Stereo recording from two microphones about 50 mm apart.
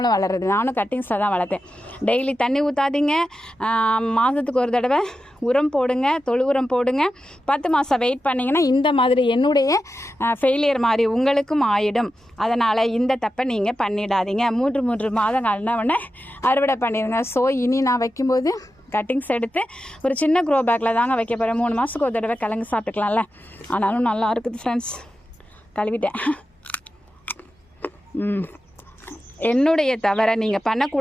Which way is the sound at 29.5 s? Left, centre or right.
Centre.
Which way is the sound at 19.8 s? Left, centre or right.
Centre.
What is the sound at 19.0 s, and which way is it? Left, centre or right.
Speech, left.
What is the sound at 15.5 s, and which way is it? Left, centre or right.
Speech, left.